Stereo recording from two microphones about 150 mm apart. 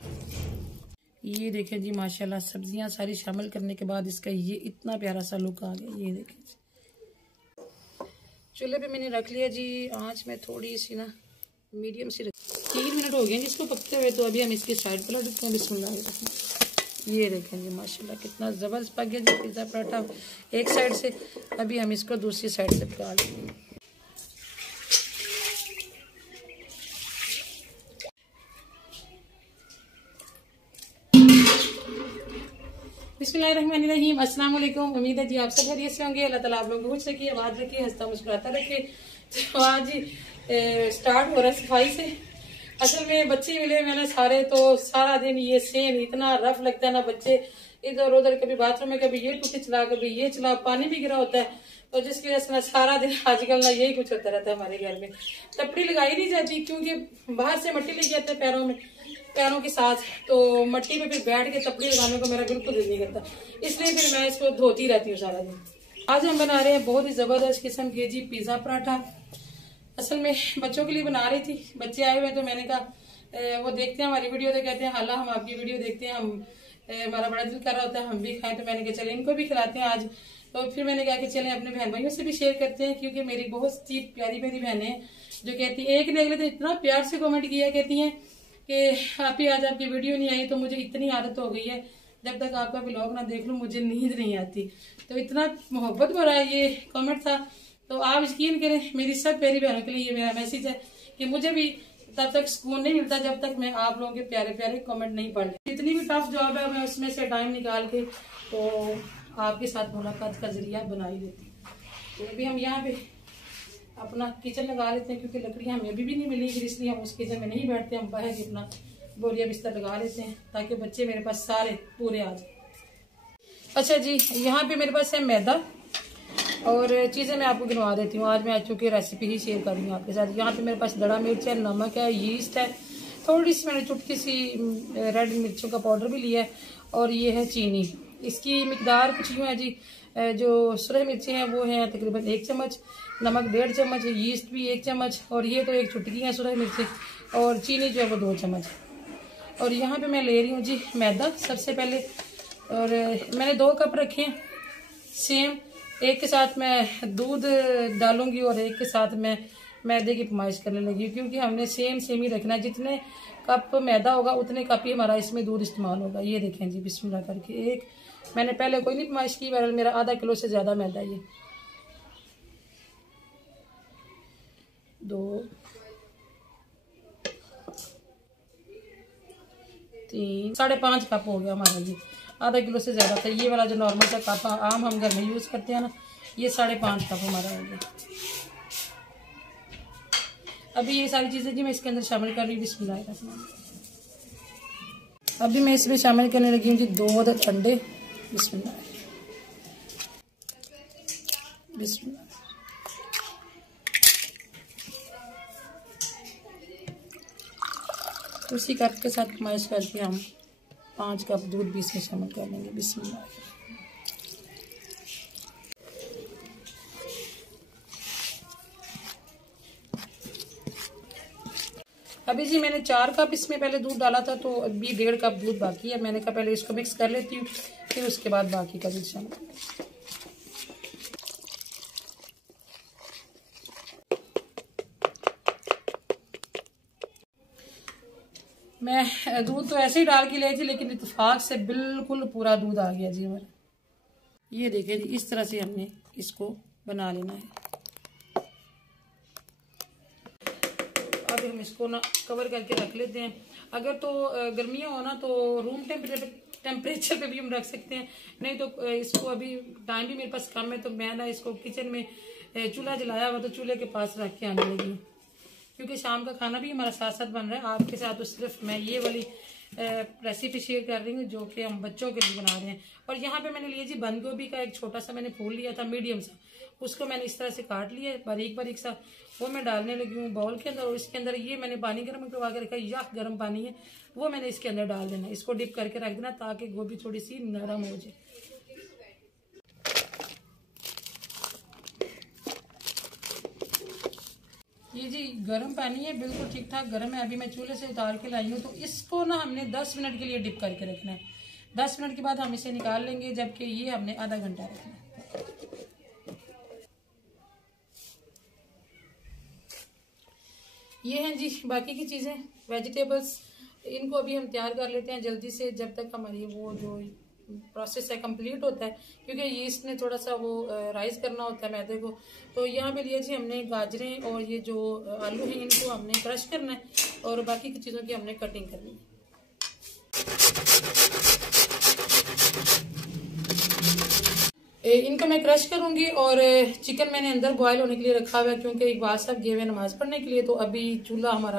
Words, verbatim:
ये देखें जी माशाल्लाह सब्जियां सारी शामिल करने के बाद इसका ये इतना प्यारा सा लुक आ गया। ये देखें जी चूल्हे पे मैंने रख लिया जी, आंच में थोड़ी सी ना मीडियम सी रख। तीन मिनट हो गए जिसको पकते हुए, तो अभी हम इसकी साइड पर रखते हैं। बिस्मिल्लाह। ये देखें जी माशाल्लाह कितना ज़बरदस्त पक गया जी पिज़्ज़ा पराठा एक साइड से। अभी हम इसको दूसरी साइड से पका लेंगे। बिस्मिल्लाहिर्रहमानिर्रहीम। अस्सलाम वालेकुम। उम्मीद है जी आप सब खैरियत से होंगे। अल्लाह ताला आप लोगों को खुश रखिए, आबाद रखिए, हंसता मुस्कुराता रखिए। तो आज स्टार्ट हो रहा है सफाई से। असल में बच्चे मिले मैंने सारे, तो सारा दिन ये सेम इतना रफ लगता है ना। बच्चे इधर उधर, कभी बाथरूम में कभी ये टूटी चला, कभी ये चला, पानी भी गिरा होता है। तो जिसकी वजह से ना सारा दिन आजकल ना यही कुछ होता रहता है हमारे घर में। टपड़ी लगाई नहीं जाती क्योंकि बाहर से मिट्टी लग जाती है पैरों में, पैरों के साथ। तो मिट्टी पे फिर बैठ के टपड़ी लगाने को मेरा बिल्कुल दिल नहीं करता, इसलिए फिर मैं इसको धोती रहती हूँ सारा दिन। आज हम बना रहे हैं बहुत ही जबरदस्त किस्म के जी पिज्जा पराठा। असल में बच्चों के लिए बना रही थी, बच्चे आए हुए तो मैंने कहा वो देखते हैं हमारी वीडियो, तो कहते हैं हाला हम आपकी वीडियो देखते हैं, हम हमारा बड़ा दिल कर रहा होता है हम भी खाएं। तो मैंने कहा चले इनको भी खिलाते हैं आज। तो फिर मैंने कहा कि चले अपने बहन भाइयों से भी शेयर करते हैं, क्योंकि मेरी बहुत सी प्यारी प्यारी बहनें हैं जो कहती है, एक ने अगले दिन इतना प्यार से कमेंट किया, कहती हैं कि आप ही आज आपकी वीडियो नहीं आई तो मुझे इतनी आदत हो गई है, जब तक आपका व्लॉग ना देख लूं मुझे नींद नहीं आती। तो इतना मोहब्बत भरा ये कमेंट था। तो आप यकीन करें मेरी सब प्यारी बहनों के लिए ये मेरा मैसेज है कि मुझे भी तब तक सुकून नहीं मिलता जब तक मैं आप लोगों के प्यारे प्यारे कमेंट नहीं पढ़ लेती। जितनी भी टफ जॉब है मैं उसमें से टाइम निकाल के तो आपके साथ मुलाकात का जरिया बना ही देती हूँ। तो अभी हम यहाँ पे अपना किचन लगा लेते हैं, क्योंकि लकड़ियाँ हमें अभी भी नहीं मिली, फिर इसलिए हम उस किचन में नहीं बैठते, हम बाहर ही अपना बोरिया बिस्तर लगा लेते हैं ताकि बच्चे मेरे पास सारे पूरे आ जाए। अच्छा जी, यहाँ पे मेरे पास है मैदा और चीज़ें मैं आपको गिनवा देती हूँ। आज मैं आज चूँकि रेसिपी ही शेयर कर रही हूँ आपके साथ। यहाँ पे मेरे पास दड़ा मिर्च है, नमक है, यीस्ट है, थोड़ी सी मैंने चुटकी सी रेड मिर्चों का पाउडर भी लिया है, और ये है चीनी। इसकी मिकदार कुछ यूँ है जी, जो सुरह मिर्चें हैं वो हैं तकरीबन एक चम्मच, नमक डेढ़ चम्मच, यीस्ट भी एक चम्मच, और ये तो एक चुटकी है सुरह मिर्ची, और चीनी जो है वो दो चम्मच। और यहाँ पे मैं ले रही हूँ जी मैदा सबसे पहले, और मैंने दो कप रखे हैं सेम। एक के साथ मैं दूध डालूंगी और एक के साथ मैं मैदे की फरमाइश करने लगी, क्योंकि हमने सेम सेम ही रखना है। जितने कप मैदा होगा उतने कप ही हमारा इसमें दूध इस्तेमाल होगा। ये देखें जी बिस्मिल्लाह करके, एक मैंने पहले कोई नहीं फरमाइश की, बहरहाल मेरा आधा किलो से ज़्यादा मैदा, ये दो तीन साढ़े पाँच कप हो गया हमारा ये, आधा किलो से ज़्यादा था। ये वाला जो नॉर्मल सा कप आम हम घर में यूज़ करते हैं ना, ये साढ़े पाँच कप हमारा हो गया। अभी ये सारी चीज़ें जी मैं इसके अंदर शामिल कर रही हूँ। बिस्मिल्लाह। अभी मैं इसमें शामिल करने लगी हूँ जी दो अदद अंडे। बिस्मिल्लाह बिस्मिल्लाह। उसी कप के साथ मैश करके हम पाँच कप दूध भी इसमें शामिल कर लेंगे। बिस्मिल्लाह। अभी जी मैंने चार कप इसमें पहले दूध डाला था, तो अभी डेढ़ कप दूध बाकी है। मैंने कहा पहले इसको मिक्स कर लेती हूँ, फिर उसके बाद बाकी का दूध शामिल। मैं दूध तो ऐसे ही डाल के लाई थी, लेकिन इत्तेफाक से बिल्कुल पूरा दूध आ गया जी हमारा। ये देखिए जी, इस तरह से हमने इसको बना लेना है। अब हम इसको ना कवर करके रख लेते हैं। अगर तो गर्मियाँ हो ना तो रूम टेम्परेचर टेम्परेचर पे भी हम रख सकते हैं, नहीं तो इसको अभी टाइम भी मेरे पास कम है, तो मैं ना इसको किचन में चूल्हा जलाया हुआ तो चूल्हे के पास रख के आने लगी, क्योंकि शाम का खाना भी हमारा साथ साथ बन रहा है। आपके साथ तो सिर्फ मैं ये वाली रेसिपी शेयर कर रही हूँ जो कि हम बच्चों के लिए बना रहे हैं। और यहाँ पे मैंने लिया जी बंद गोभी का एक छोटा सा मैंने फूल लिया था, मीडियम सा, उसको मैंने इस तरह से काट लिया बारीक बारीक सा, वो मैं डालने लगी हूँ बाउल के अंदर। और इसके अंदर ये मैंने पानी गर्म करवा के रखा है, यह गर्म पानी है, वो मैंने इसके अंदर डाल देना। इसको डिप करके रख देना ताकि गोभी थोड़ी सी नरम हो जाए। ये जी गर्म पानी है, बिल्कुल ठीक ठाक गर्म है। अभी मैं चूल्हे से उतार के लाई हूँ, तो इसको ना हमने दस मिनट के लिए डिप करके रखना है। दस मिनट के बाद हम इसे निकाल लेंगे, जबकि ये हमने आधा घंटा रखना है। ये हैं जी बाकी की चीज़ें, वेजिटेबल्स, इनको अभी हम तैयार कर लेते हैं जल्दी से, जब तक हमारी वो जो प्रोसेस है कंप्लीट होता है, क्योंकि यीस्ट ने थोड़ा सा वो राइस करना होता है मैदे को। तो यहाँ पे लिया जी हमने गाजरें और ये जो आलू हैं, इनको हमने क्रश करना है और बाकी की चीज़ों की हमने कटिंग करनी है। इनको मैं क्रश करूंगी। और चिकन मैंने अंदर बॉयल होने के लिए रखा हुआ है, क्योंकि इकबाल साहब गए हुए नमाज पढ़ने के लिए, तो अभी चूल्हा हमारा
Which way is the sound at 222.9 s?
5° left (ahead or behind).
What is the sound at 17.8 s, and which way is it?
Stir, centre (ahead or behind).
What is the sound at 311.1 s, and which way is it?
A woman's voice, 5° right (ahead or behind).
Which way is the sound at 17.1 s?
15° left (ahead or behind).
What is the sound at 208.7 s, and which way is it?
Speech, 5° right (ahead or behind).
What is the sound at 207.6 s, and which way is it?
Water, 15° right (ahead or behind).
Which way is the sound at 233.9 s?
10° right (ahead or behind).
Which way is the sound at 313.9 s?
5° right (ahead or behind).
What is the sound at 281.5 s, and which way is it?
A man's voice, 10° left (ahead or behind).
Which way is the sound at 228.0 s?
Centre (ahead or behind).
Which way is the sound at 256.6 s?
10° right (ahead or behind).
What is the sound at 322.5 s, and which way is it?
Speech, centre (ahead or behind).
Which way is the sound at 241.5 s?
Centre (ahead or behind).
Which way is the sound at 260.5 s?
10° right (ahead or behind).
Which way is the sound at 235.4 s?
10° right (ahead or behind).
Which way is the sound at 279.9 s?
5° right (ahead or behind).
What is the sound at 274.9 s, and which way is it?
Speech, 5° right (ahead or behind).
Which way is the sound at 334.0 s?
5° right (ahead or behind).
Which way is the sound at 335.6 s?
5° right (ahead or behind).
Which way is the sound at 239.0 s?
40° right (ahead or behind).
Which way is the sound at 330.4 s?
30° right (ahead or behind).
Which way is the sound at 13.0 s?
50° left (ahead or behind).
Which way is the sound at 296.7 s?
5° left (ahead or behind).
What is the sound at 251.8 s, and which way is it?
Speech, 10° right (ahead or behind).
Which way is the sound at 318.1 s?
5° right (ahead or behind).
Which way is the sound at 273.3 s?
5° right (ahead or behind).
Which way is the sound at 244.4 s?
15° right (ahead or behind).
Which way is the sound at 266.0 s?
10° right (ahead or behind).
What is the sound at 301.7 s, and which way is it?
A woman's voice, 5° right (ahead or behind).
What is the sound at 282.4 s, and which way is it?
Speech, 5° right (ahead or behind).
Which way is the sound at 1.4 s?
10° right (ahead or behind).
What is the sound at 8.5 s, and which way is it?
Speech, 5° left (ahead or behind).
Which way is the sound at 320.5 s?
Centre (ahead or behind).